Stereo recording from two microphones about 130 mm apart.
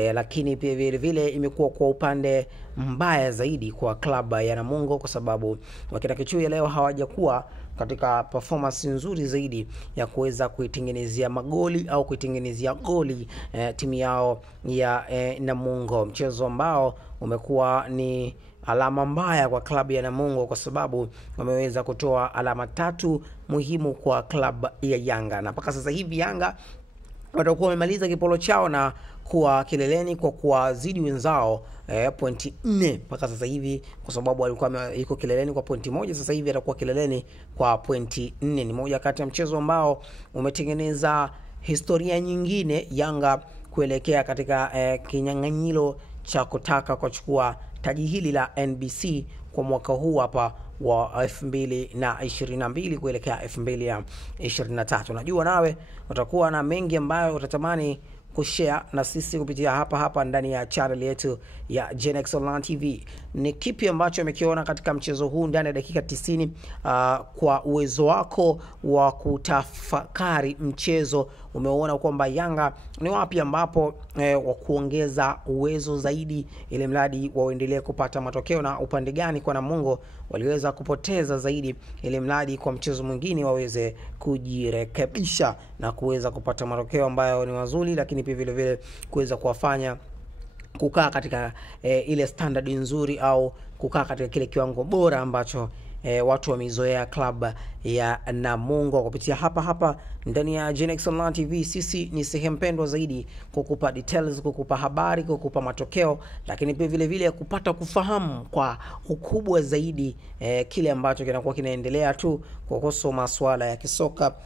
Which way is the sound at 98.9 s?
15° right (ahead or behind).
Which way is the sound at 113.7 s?
35° right (ahead or behind).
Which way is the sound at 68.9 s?
15° right (ahead or behind).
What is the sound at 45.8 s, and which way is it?
A man's voice, 10° right (ahead or behind).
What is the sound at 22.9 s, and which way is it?
A man's voice, 15° right (ahead or behind).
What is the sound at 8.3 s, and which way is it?
Speech, 5° right (ahead or behind).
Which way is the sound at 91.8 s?
10° right (ahead or behind).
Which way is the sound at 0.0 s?
10° right (ahead or behind).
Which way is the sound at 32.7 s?
10° right (ahead or behind).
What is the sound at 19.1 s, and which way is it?
Speech, 15° right (ahead or behind).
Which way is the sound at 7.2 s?
25° right (ahead or behind).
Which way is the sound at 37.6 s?
5° right (ahead or behind).